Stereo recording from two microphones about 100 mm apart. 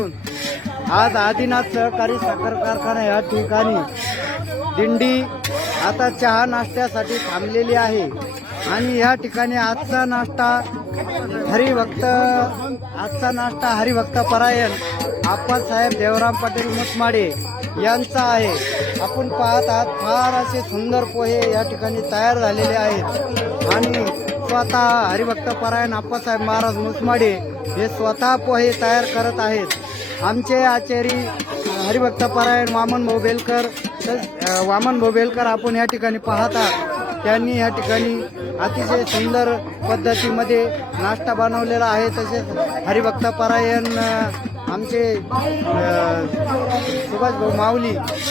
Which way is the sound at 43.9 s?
15° left (ahead or behind).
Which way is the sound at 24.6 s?
15° left (ahead or behind).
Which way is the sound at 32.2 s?
15° left (ahead or behind).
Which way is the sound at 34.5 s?
20° left (ahead or behind).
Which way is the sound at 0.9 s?
15° left (ahead or behind).